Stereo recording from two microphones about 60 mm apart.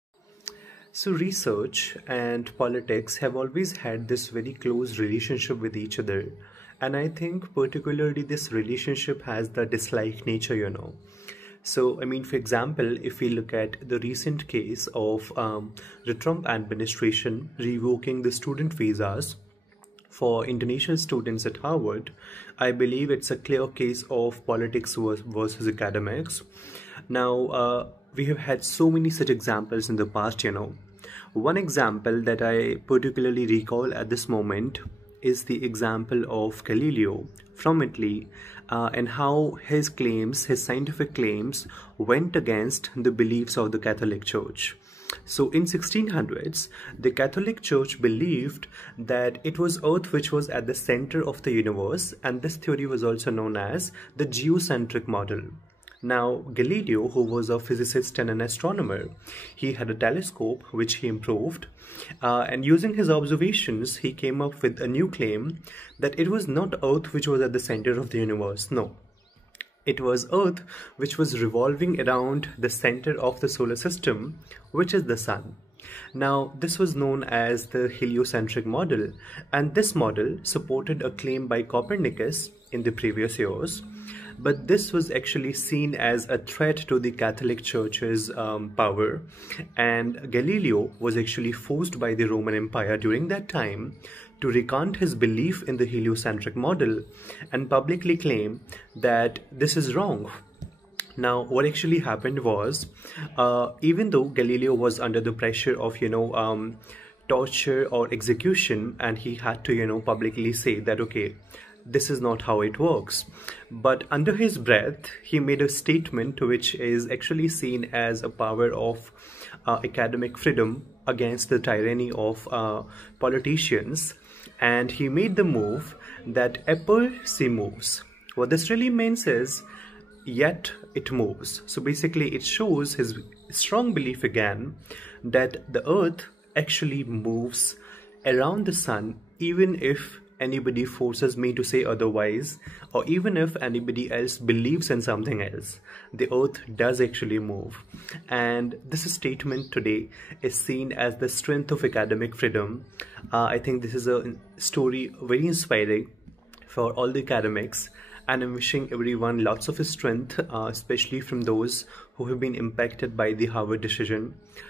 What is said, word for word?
So research and politics have always had this very close relationship with each other. And I think particularly this relationship has the dislike nature, you know. So, I mean, for example, if we look at the recent case of um, the Trump administration revoking the student visas for international students at Harvard, I believe it's a clear case of politics versus academics. Now, uh, we have had so many such examples in the past, you know. One example that I particularly recall at this moment is the example of Galileo from Italy uh, and how his claims, his scientific claims, went against the beliefs of the Catholic Church. So in sixteen hundreds, the Catholic Church believed that it was Earth which was at the center of the universe, and this theory was also known as the geocentric model. Now, Galileo, who was a physicist and an astronomer, he had a telescope which he improved, uh, and using his observations, he came up with a new claim that it was not Earth which was at the center of the universe. No, it was Earth which was revolving around the center of the solar system, which is the Sun. Now, this was known as the heliocentric model, and this model supported a claim by Copernicus in the previous years. But this was actually seen as a threat to the Catholic Church's um, power, and Galileo was actually forced by the Roman Empire during that time to recant his belief in the heliocentric model and publicly claim that this is wrong. Now, what actually happened was, uh, even though Galileo was under the pressure of, you know, um, torture or execution, and he had to, you know, publicly say that, okay, this is not how it works. But under his breath, he made a statement which is actually seen as a power of uh, academic freedom against the tyranny of uh, politicians. And he made the move that Eppur si moves. What this really means is, yet it moves. So basically it shows his strong belief again that the Earth actually moves around the Sun, even if anybody forces me to say otherwise, or even if anybody else believes in something else, the Earth does actually move. And this statement today is seen as the strength of academic freedom. Uh, I think this is a story very inspiring for all the academics, and I'm wishing everyone lots of strength, uh, especially from those who have been impacted by the Harvard decision.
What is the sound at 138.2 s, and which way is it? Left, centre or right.
A man's voice, left.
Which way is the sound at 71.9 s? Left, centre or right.
Left.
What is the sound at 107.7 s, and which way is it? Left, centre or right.
Speech, left.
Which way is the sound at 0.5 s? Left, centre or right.
Left.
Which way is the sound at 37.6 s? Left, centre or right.
Left.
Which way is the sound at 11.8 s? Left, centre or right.
Left.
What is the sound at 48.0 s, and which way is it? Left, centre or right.
Speech, left.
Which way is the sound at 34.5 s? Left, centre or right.
Left.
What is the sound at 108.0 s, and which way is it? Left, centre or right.
Speech, left.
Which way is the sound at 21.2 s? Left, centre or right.
Left.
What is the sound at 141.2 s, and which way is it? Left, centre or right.
Speech, left.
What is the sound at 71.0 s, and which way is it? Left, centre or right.
Speech, left.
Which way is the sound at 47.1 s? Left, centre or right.
Left.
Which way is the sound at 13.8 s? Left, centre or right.
Left.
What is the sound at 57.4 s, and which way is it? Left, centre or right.
Speech, left.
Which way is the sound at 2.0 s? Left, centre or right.
Left.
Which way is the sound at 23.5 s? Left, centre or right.
Left.